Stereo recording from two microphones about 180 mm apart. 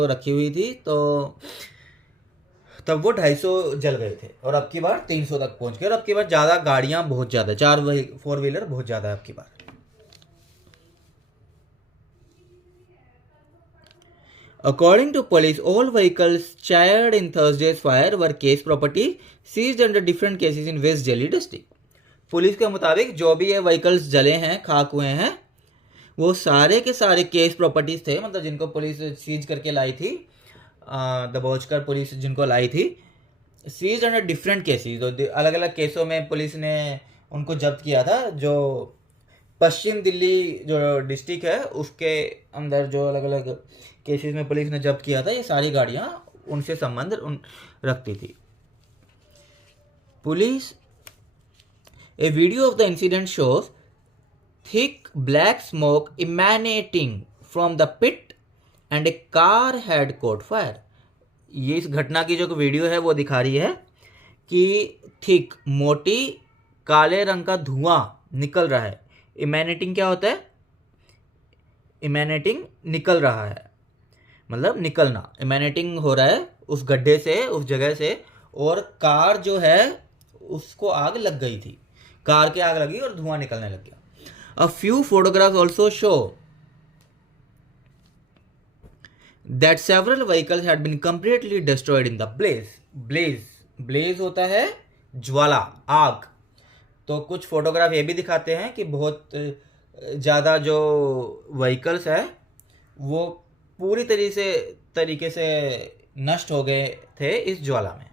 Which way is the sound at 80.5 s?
25° right (ahead or behind).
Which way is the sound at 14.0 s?
30° right (ahead or behind).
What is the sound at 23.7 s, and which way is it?
Speech, 35° right (ahead or behind).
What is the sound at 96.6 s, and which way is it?
Speech, 25° right (ahead or behind).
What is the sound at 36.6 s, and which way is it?
Speech, 20° right (ahead or behind).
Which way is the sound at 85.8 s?
35° right (ahead or behind).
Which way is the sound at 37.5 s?
30° right (ahead or behind).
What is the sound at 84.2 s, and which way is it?
Speech, 40° right (ahead or behind).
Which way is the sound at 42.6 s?
20° right (ahead or behind).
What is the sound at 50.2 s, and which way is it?
Speech, 25° right (ahead or behind).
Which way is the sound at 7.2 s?
30° right (ahead or behind).